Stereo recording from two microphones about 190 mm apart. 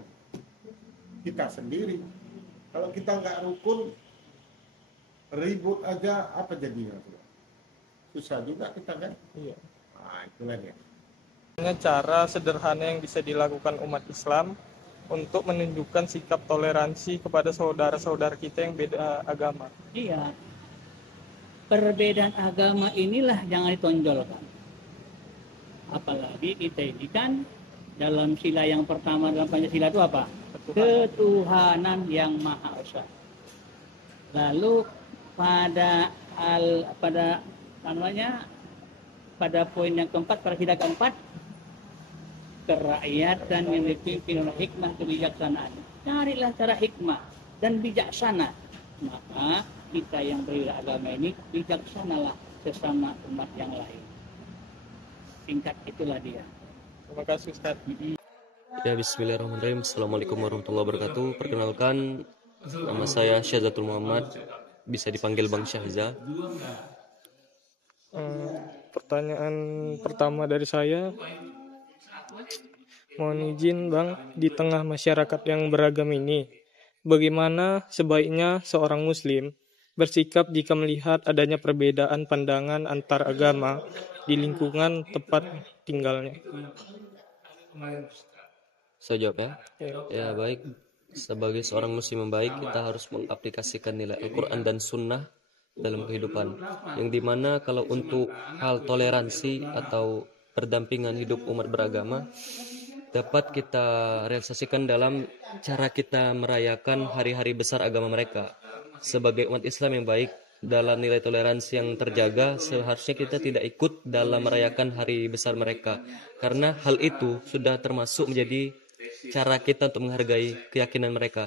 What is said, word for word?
kita sendiri. Kalau kita nggak rukun, ribut aja, apa jadinya? Susah juga kita kan? Iya. Nah, itulah dia. Cara sederhana yang bisa dilakukan umat Islam untuk menunjukkan sikap toleransi kepada saudara-saudara kita yang beda agama. Iya. Perbedaan agama inilah jangan ditonjolkan. Apalagi kita ini kan dalam sila yang pertama dalam Pancasila itu apa? Ketuhanan yang Maha Esa. Lalu pada al pada namanya pada poin yang keempat, pada sila keempat, kerakyatan yang dipimpin oleh hikmah kebijaksanaan. Carilah cara hikmah dan bijaksana. Maka kita yang beragama ini bijaksanalah sesama umat yang lain. Singkat itulah dia. Terima kasih Ustaz. Ya, bismillahirrahmanirrahim. Assalamualaikum warahmatullahi wabarakatuh. Perkenalkan, nama saya Syahzatul Muhammad, bisa dipanggil Bang Syahza. Hmm, pertanyaan pertama dari saya, mohon izin Bang, di tengah masyarakat yang beragam ini, bagaimana sebaiknya seorang muslim bersikap jika melihat adanya perbedaan pandangan antar agama di lingkungan tempat tinggalnya? Saya jawab ya. Ya, ya baik. Sebagai seorang muslim yang baik, kita harus mengaplikasikan nilai Al-Quran dan Sunnah dalam kehidupan. Yang dimana kalau untuk hal toleransi atau perdampingan hidup umat beragama, dapat kita realisasikan dalam cara kita merayakan hari-hari besar agama mereka. Sebagai umat Islam yang baik, dalam nilai toleransi yang terjaga, seharusnya kita tidak ikut dalam merayakan hari besar mereka. Karena hal itu sudah termasuk menjadi cara kita untuk menghargai keyakinan mereka.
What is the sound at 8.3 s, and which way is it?
Speech, 75° right (ahead or behind).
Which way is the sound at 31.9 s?
60° right (ahead or behind).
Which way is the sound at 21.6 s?
55° right (ahead or behind).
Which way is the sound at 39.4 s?
60° right (ahead or behind).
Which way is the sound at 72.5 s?
Centre (ahead or behind).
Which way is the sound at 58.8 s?
40° right (ahead or behind).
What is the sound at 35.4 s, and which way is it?
A woman's voice, 65° right (ahead or behind).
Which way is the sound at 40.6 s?
60° right (ahead or behind).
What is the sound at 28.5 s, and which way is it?
A woman's voice, 65° right (ahead or behind).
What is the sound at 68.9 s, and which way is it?
A man's voice, 10° left (ahead or behind).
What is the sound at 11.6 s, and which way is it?
Speech, centre (ahead or behind).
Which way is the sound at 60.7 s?
35° right (ahead or behind).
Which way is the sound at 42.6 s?
55° right (ahead or behind).